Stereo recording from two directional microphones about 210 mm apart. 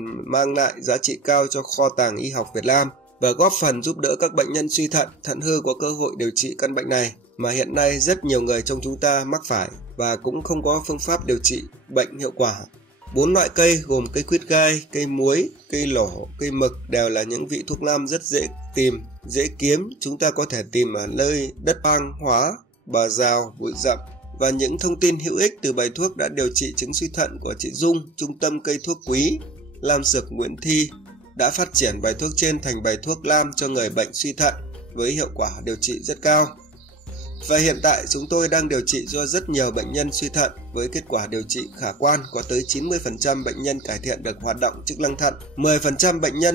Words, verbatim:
mang lại giá trị cao cho kho tàng y học Việt Nam và góp phần giúp đỡ các bệnh nhân suy thận, thận hư có cơ hội điều trị căn bệnh này mà hiện nay rất nhiều người trong chúng ta mắc phải và cũng không có phương pháp điều trị bệnh hiệu quả. Bốn loại cây gồm cây khuyết gai, cây muối, cây lổ, cây mực đều là những vị thuốc nam rất dễ tìm, dễ kiếm. Chúng ta có thể tìm ở nơi đất hoang hóa, bờ rào, bụi rậm. Và những thông tin hữu ích từ bài thuốc đã điều trị chứng suy thận của chị Dung, Trung tâm Cây Thuốc Quý, Lam Dược Nguyễn Thi đã phát triển bài thuốc trên thành bài thuốc lam cho người bệnh suy thận với hiệu quả điều trị rất cao. Và hiện tại chúng tôi đang điều trị cho rất nhiều bệnh nhân suy thận với kết quả điều trị khả quan, có tới chín mươi phần trăm bệnh nhân cải thiện được hoạt động chức năng thận, mười phần trăm bệnh nhân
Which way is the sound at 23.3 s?
40° left (ahead or behind).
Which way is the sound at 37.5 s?
40° left (ahead or behind).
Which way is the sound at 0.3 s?
40° left (ahead or behind).